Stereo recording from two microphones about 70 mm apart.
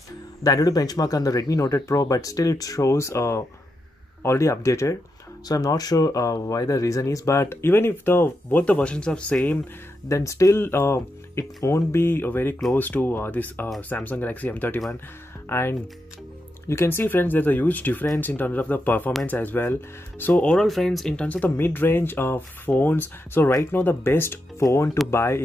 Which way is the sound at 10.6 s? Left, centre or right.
Left.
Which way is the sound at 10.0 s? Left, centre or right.
Left.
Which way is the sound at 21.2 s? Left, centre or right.
Left.